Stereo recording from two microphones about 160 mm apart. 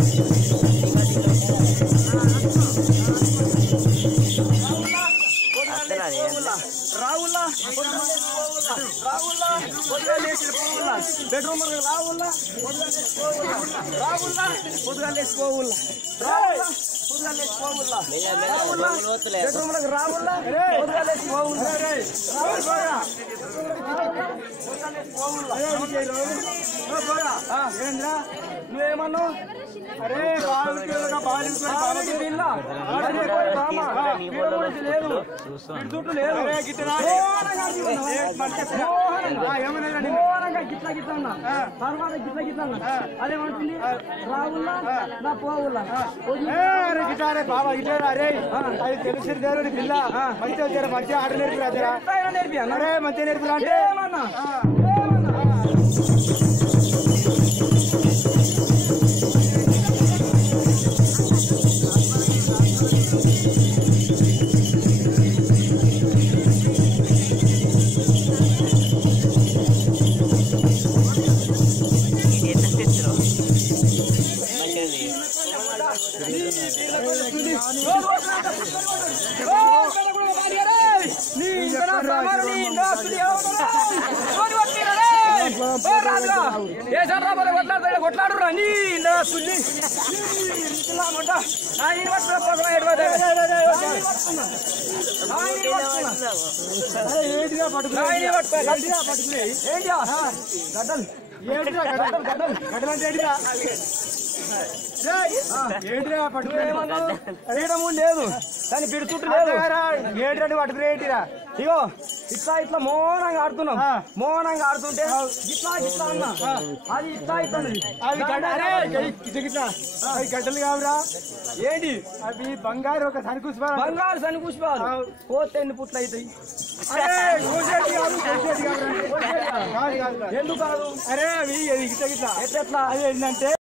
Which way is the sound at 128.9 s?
15° right (ahead or behind).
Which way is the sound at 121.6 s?
15° right (ahead or behind).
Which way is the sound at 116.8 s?
10° left (ahead or behind).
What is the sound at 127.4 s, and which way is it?
Speech, 30° right (ahead or behind).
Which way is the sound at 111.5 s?
15° right (ahead or behind).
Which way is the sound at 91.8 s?
15° right (ahead or behind).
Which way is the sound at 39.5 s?
15° left (ahead or behind).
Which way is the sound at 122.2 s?
10° left (ahead or behind).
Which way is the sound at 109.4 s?
15° left (ahead or behind).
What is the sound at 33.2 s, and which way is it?
Speech, 20° right (ahead or behind).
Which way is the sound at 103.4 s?
70° right (ahead or behind).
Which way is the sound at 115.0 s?
Centre (ahead or behind).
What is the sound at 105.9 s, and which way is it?
A man's voice, 15° left (ahead or behind).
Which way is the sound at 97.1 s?
25° left (ahead or behind).